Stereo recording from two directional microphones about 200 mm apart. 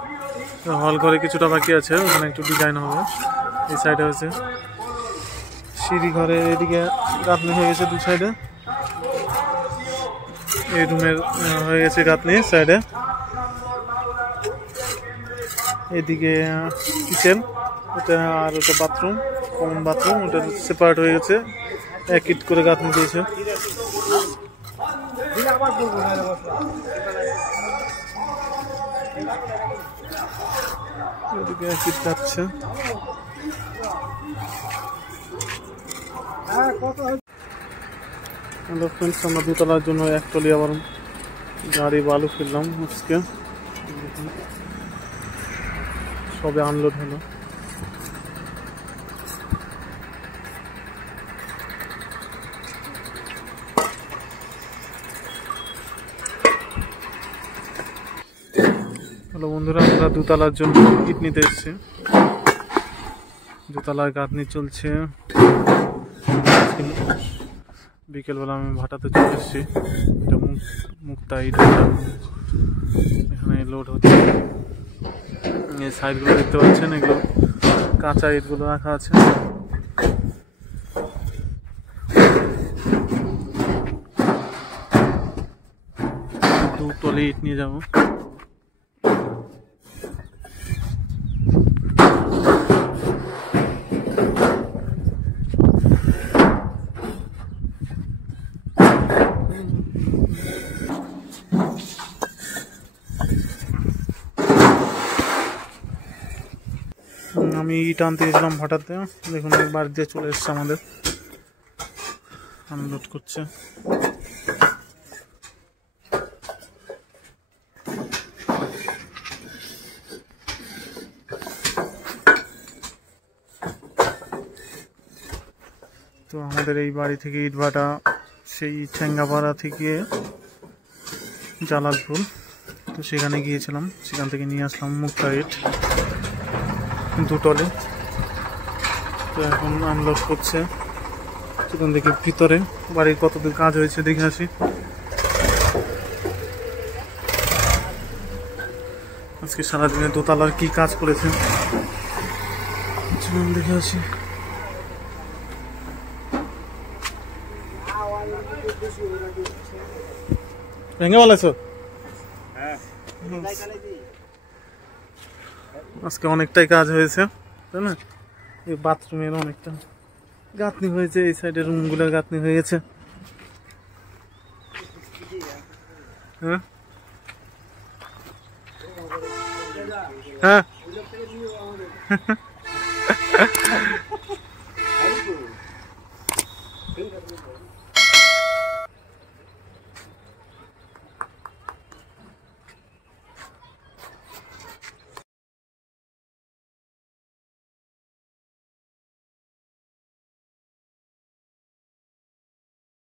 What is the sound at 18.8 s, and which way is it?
Speech, 10° left (ahead or behind).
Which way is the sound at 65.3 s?
15° left (ahead or behind).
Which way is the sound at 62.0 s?
10° right (ahead or behind).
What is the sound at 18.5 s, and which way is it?
Speech, 30° left (ahead or behind).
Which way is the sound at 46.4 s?
10° left (ahead or behind).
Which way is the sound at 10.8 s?
5° left (ahead or behind).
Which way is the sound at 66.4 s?
5° left (ahead or behind).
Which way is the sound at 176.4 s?
10° left (ahead or behind).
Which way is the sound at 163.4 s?
10° right (ahead or behind).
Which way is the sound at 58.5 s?
50° right (ahead or behind).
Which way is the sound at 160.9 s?
35° left (ahead or behind).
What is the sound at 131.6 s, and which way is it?
Speech, 10° left (ahead or behind).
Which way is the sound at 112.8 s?
25° left (ahead or behind).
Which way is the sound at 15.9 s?
15° left (ahead or behind).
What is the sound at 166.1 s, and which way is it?
Speech, 15° left (ahead or behind).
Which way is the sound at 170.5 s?
Centre (ahead or behind).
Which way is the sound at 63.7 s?
Centre (ahead or behind).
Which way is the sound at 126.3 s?
15° left (ahead or behind).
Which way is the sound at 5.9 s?
Centre (ahead or behind).